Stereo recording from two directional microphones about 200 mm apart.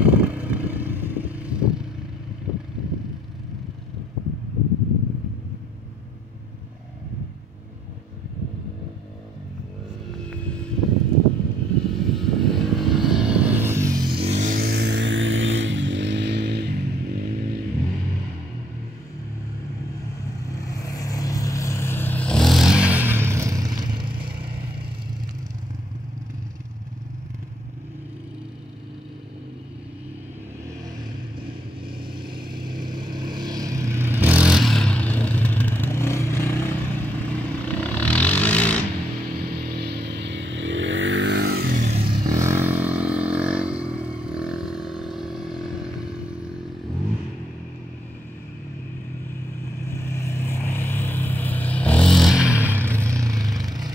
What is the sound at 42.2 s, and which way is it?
Vehicle, 15° right (ahead or behind).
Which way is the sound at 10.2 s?
5° left (ahead or behind).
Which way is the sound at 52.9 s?
15° right (ahead or behind).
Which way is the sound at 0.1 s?
5° right (ahead or behind).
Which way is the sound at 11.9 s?
Centre (ahead or behind).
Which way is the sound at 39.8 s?
60° right (ahead or behind).